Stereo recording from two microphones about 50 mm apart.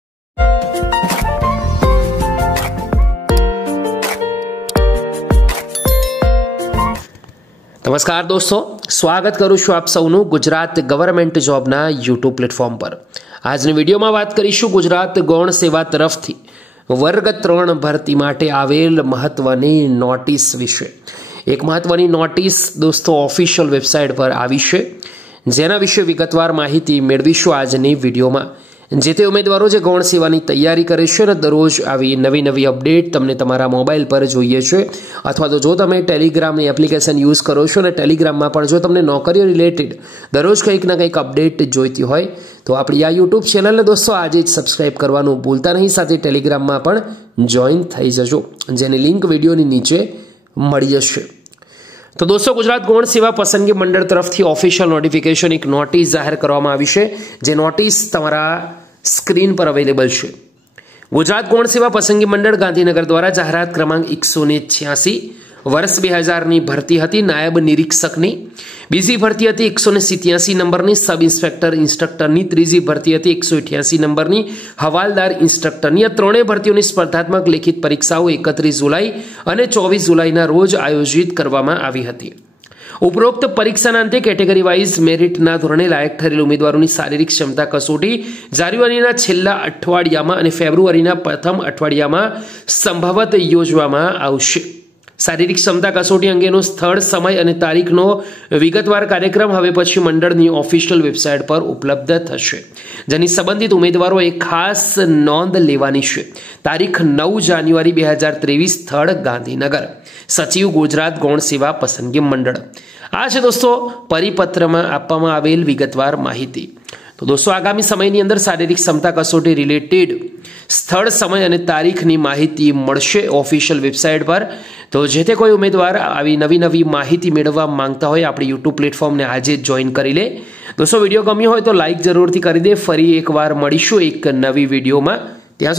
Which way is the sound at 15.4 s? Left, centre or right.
Centre.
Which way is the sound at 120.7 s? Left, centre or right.
Left.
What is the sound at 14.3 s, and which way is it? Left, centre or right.
A man's voice, centre.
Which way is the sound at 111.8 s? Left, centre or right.
Left.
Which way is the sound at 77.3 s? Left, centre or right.
Left.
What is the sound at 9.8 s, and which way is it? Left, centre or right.
Speech, centre.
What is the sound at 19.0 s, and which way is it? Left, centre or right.
Speech, right.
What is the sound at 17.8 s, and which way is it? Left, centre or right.
Speech, right.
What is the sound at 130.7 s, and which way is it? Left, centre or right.
A man's voice, left.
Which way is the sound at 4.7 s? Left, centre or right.
Centre.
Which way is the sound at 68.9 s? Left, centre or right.
Centre.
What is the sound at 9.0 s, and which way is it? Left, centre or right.
Speech, left.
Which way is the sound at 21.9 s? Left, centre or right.
Right.